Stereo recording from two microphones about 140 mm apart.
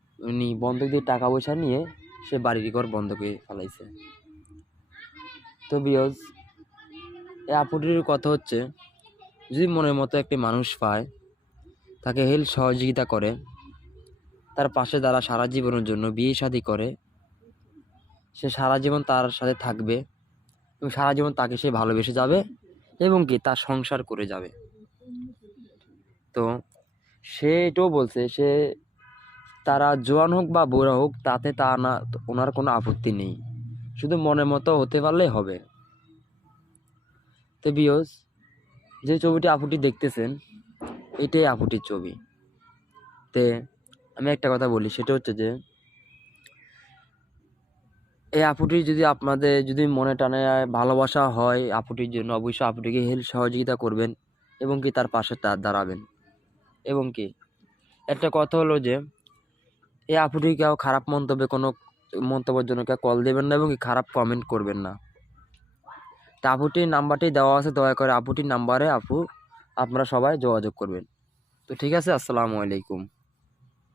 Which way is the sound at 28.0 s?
15° left (ahead or behind).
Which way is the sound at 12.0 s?
20° left (ahead or behind).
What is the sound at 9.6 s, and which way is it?
Speech, 40° left (ahead or behind).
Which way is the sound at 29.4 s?
20° left (ahead or behind).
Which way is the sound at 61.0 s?
35° left (ahead or behind).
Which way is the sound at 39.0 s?
25° left (ahead or behind).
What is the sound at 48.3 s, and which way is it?
Speech, 10° left (ahead or behind).